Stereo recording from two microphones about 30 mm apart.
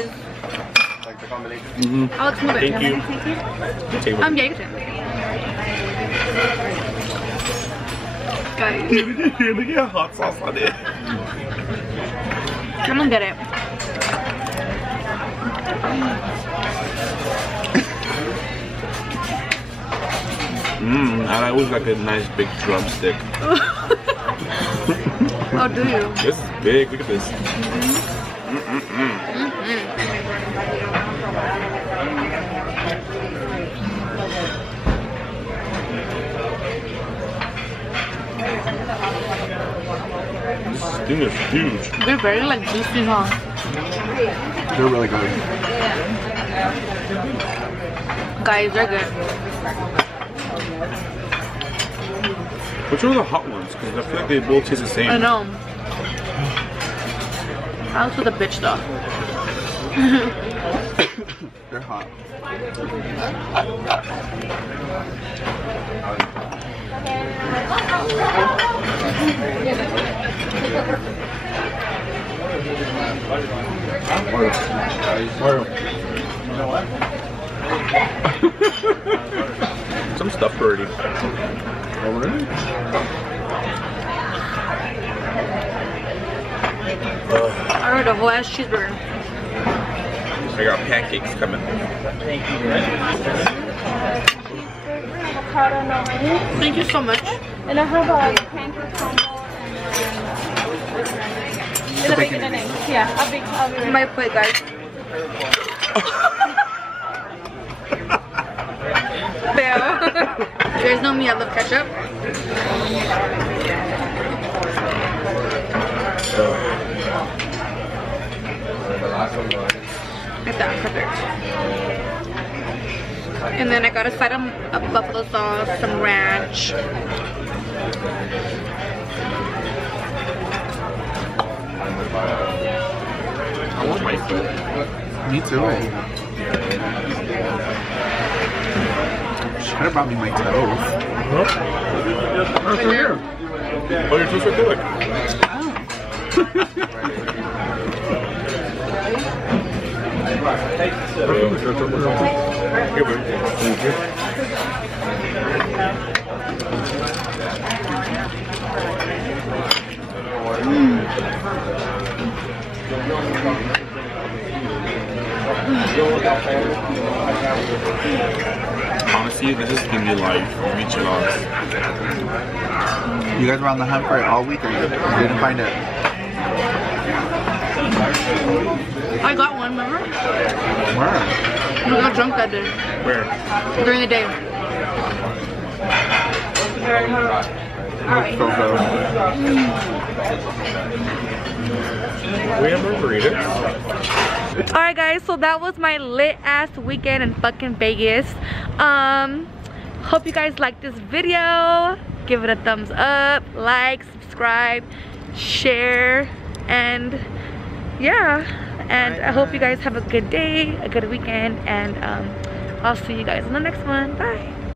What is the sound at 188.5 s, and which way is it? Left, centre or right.
Speech, right.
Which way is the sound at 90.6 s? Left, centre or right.
Centre.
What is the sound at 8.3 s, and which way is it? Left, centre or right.
Music, centre.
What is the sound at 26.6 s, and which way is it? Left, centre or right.
Speech, centre.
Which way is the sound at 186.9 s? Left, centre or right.
Centre.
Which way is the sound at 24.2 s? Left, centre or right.
Centre.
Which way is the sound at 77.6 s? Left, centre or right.
Centre.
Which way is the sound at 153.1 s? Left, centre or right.
Centre.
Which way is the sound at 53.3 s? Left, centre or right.
Left.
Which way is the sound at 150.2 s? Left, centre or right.
Centre.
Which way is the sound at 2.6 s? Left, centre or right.
Centre.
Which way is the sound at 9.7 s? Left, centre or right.
Left.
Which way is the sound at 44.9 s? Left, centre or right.
Centre.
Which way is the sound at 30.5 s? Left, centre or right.
Centre.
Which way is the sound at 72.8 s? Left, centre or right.
Centre.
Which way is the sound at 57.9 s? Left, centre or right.
Centre.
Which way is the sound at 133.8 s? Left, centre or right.
Centre.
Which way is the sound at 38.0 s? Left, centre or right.
Centre.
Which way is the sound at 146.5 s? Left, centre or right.
Left.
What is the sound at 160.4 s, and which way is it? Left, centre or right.
Chatter, centre.